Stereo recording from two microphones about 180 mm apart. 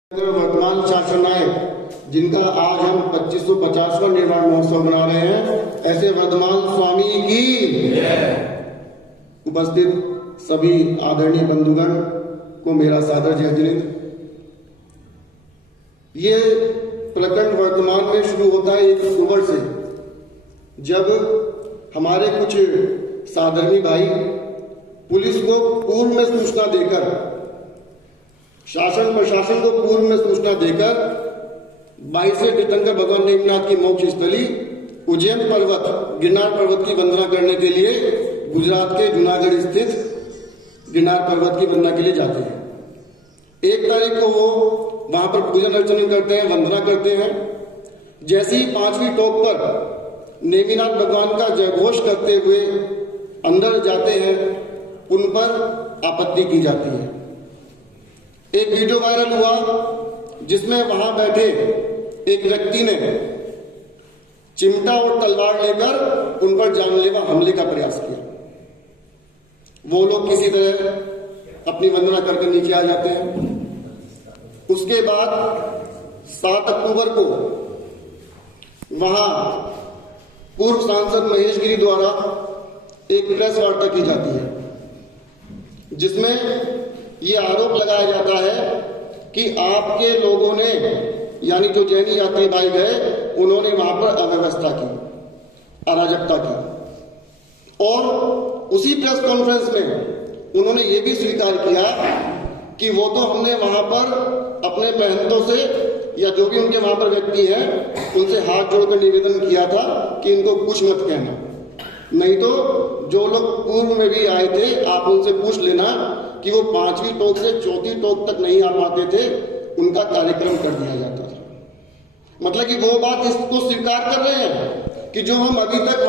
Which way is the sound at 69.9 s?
55° left (ahead or behind).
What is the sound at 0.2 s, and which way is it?
A man's voice, 50° left (ahead or behind).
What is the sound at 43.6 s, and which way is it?
Mantra, 55° left (ahead or behind).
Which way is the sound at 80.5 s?
60° left (ahead or behind).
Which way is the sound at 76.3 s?
50° left (ahead or behind).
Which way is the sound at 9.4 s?
55° left (ahead or behind).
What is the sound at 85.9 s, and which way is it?
A man's voice, 60° left (ahead or behind).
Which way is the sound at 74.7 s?
50° left (ahead or behind).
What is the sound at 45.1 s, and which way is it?
A man's voice, 55° left (ahead or behind).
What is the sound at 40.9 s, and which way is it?
A man's voice, 55° left (ahead or behind).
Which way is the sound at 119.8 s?
60° left (ahead or behind).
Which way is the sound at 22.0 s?
60° left (ahead or behind).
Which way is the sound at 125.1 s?
55° left (ahead or behind).